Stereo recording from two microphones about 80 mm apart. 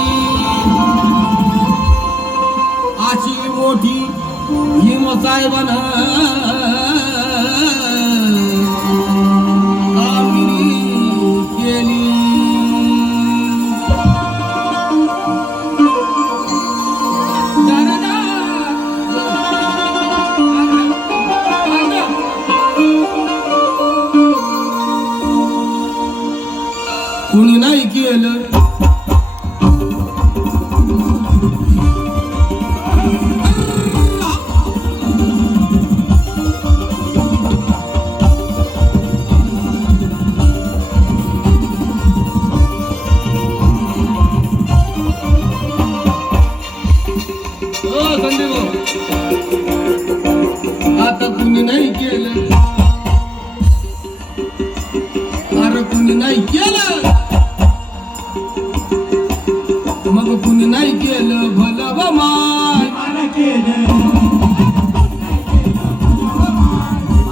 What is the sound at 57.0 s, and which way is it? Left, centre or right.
Music, centre.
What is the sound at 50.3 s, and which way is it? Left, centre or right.
Music, left.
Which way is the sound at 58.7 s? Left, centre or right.
Centre.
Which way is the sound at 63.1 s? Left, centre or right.
Centre.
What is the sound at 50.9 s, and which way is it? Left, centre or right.
Music, left.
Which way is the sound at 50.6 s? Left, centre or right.
Left.